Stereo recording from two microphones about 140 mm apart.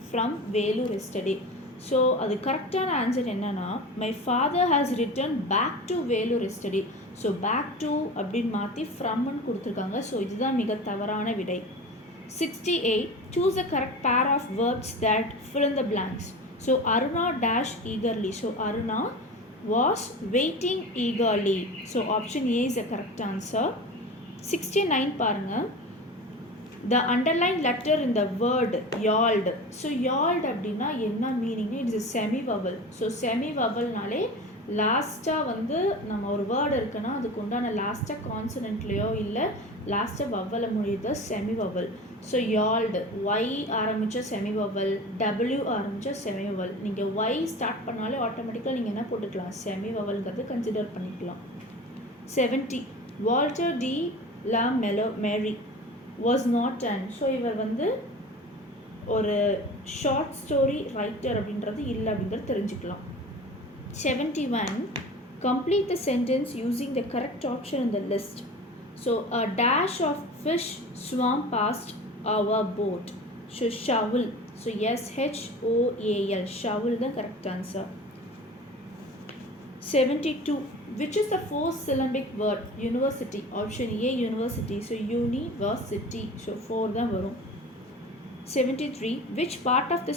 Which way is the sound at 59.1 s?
60° left (ahead or behind).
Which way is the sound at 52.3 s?
55° left (ahead or behind).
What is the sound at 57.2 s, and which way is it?
A woman's voice, 70° left (ahead or behind).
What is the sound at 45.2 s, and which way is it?
A woman's voice, 60° left (ahead or behind).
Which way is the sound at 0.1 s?
55° left (ahead or behind).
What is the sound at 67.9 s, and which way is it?
A woman's voice, 45° left (ahead or behind).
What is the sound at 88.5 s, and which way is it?
A woman's voice, 50° left (ahead or behind).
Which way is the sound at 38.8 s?
60° left (ahead or behind).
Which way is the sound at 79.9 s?
45° left (ahead or behind).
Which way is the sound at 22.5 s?
60° left (ahead or behind).